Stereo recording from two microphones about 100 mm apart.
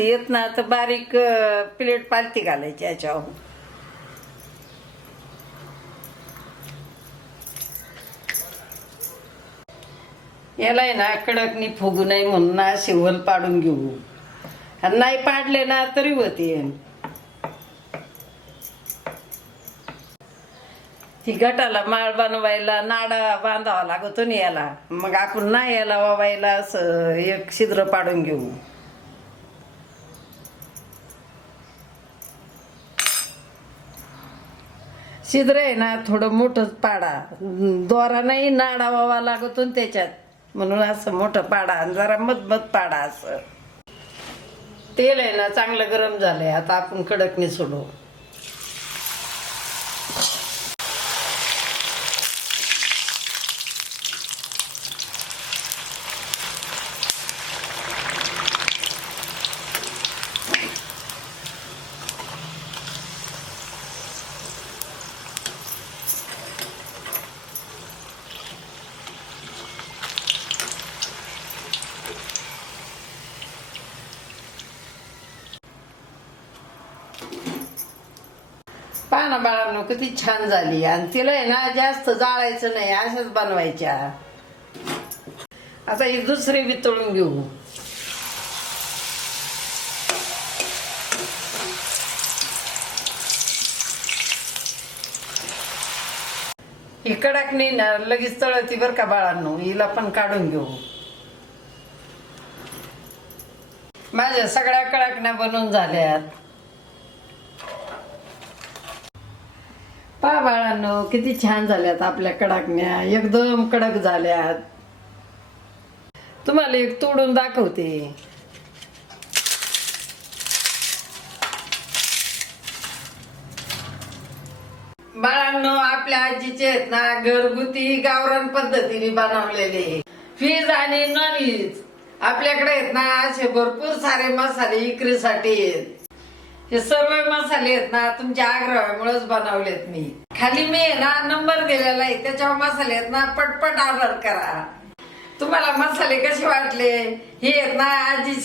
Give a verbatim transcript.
येत ना तर बारीक प्लेट पालती घालायची याच्यावर. याला आहे ना कडकनी फुगू नये म्हणून ना शिवल पाडून घेऊ. नाही पाडले ना तरी होते. ती गटाला माळ बनवायला नाडा बांधावा लागतो ना याला. मग आपण ना याला वावायला असं एक छिद्र पाडून घेऊ. छिद्र आहे ना थोडं मोठंच पाडा. दोरा नाही नाडा वावा लागतो ना त्याच्यात, म्हणून असं मोठं पाडा. जरा मधमध पाडा असं. तेल आहे ना चांगलं गरम झालंय. आता आपण कडकणी सोडू. पाना बाळांनो किती छान झाली. आणि तिला आहे ना जास्त जाळायचं नाही, अशाच बनवायच्या. आता ही दुसरी वितळून घेऊ. ही कडकणी ना लगेच तळती बर का बाळांनो. हिला पण काढून घेऊ. माझ्या सगळ्या कडकण्या बनवून झाल्यात. पा बाळांनो किती छान झाल्यात आपल्या कडकण्या. एकदम कडक झाल्यात. तुम्हाला एक तोडून दाखवते. बाळांनो आपल्या आजीचे आहेत ना घरगुती गावरान पद्धतीने बनवलेले व्हेज आणि नॉन व्हेज आपल्याकडे आहेत ना असे भरपूर सारे मसाले विक्रीसाठी आहेत. हे सर्व मसाले आहेत ना तुमच्या आग्रहामुळेच बनवलेत मी. खाली मी ना नंबर दिलेला आहे, त्याच्यावर मसाले आहेत ना पटपट ऑर्डर करा. तुम्हाला मसाले कसे वाटले हे आहेत ना आजी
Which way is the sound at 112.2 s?
25° right (ahead or behind).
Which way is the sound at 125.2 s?
Centre (ahead or behind).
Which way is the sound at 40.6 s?
30° right (ahead or behind).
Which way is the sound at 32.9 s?
Centre (ahead or behind).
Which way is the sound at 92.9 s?
5° left (ahead or behind).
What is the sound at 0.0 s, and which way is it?
Speech, 25° right (ahead or behind).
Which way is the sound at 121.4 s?
Centre (ahead or behind).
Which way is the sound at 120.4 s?
Centre (ahead or behind).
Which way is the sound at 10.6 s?
10° right (ahead or behind).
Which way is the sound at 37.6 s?
50° right (ahead or behind).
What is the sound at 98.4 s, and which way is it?
Speech, 25° right (ahead or behind).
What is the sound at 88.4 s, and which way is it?
Frying, centre (ahead or behind).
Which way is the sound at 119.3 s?
5° right (ahead or behind).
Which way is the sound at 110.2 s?
30° right (ahead or behind).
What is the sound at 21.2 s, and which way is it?
Speech, 15° right (ahead or behind).